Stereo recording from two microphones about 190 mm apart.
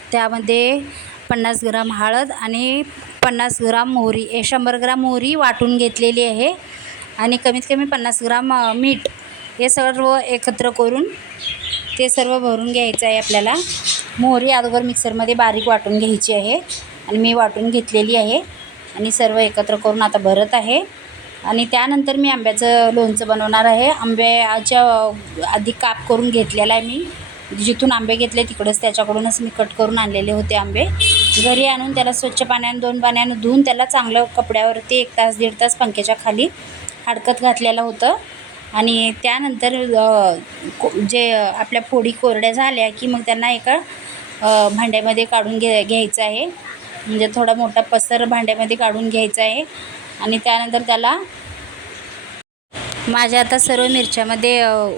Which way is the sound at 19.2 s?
20° right (ahead or behind).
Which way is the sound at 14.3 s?
20° right (ahead or behind).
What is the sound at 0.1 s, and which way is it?
A woman's voice, 60° right (ahead or behind).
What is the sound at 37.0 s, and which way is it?
A woman's voice, 35° right (ahead or behind).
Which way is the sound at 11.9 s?
40° right (ahead or behind).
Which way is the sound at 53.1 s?
60° right (ahead or behind).